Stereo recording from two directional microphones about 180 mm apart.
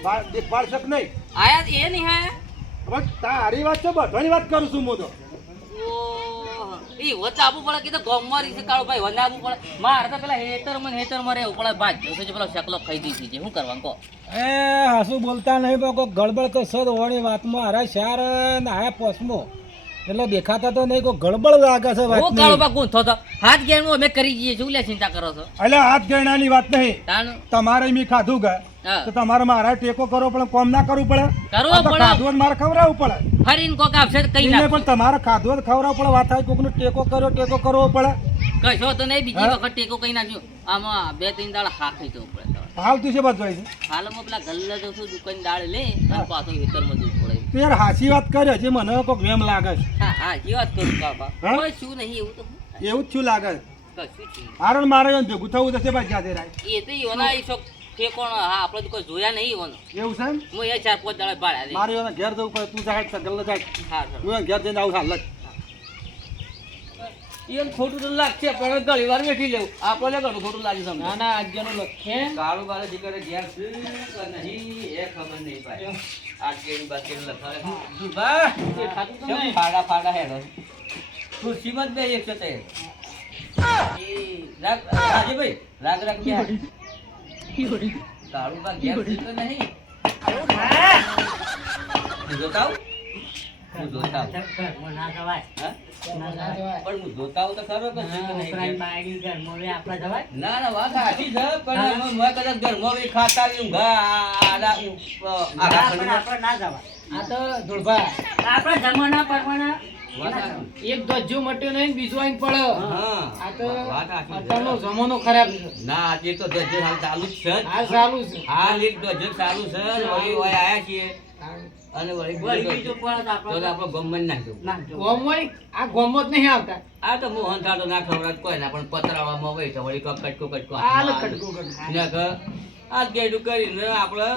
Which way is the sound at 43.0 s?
10° right (ahead or behind).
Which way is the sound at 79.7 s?
5° right (ahead or behind).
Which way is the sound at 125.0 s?
5° right (ahead or behind).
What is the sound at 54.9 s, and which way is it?
A man's voice, 10° right (ahead or behind).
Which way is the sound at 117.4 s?
10° right (ahead or behind).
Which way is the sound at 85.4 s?
15° right (ahead or behind).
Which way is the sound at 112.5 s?
15° right (ahead or behind).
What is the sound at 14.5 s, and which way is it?
Speech, 10° right (ahead or behind).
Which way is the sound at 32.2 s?
10° right (ahead or behind).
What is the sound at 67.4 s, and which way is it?
Speech, 10° left (ahead or behind).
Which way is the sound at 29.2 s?
10° right (ahead or behind).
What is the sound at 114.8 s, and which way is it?
A man's voice, 5° right (ahead or behind).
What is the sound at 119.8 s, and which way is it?
A man's voice, 15° right (ahead or behind).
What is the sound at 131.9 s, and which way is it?
A man's voice, 15° right (ahead or behind).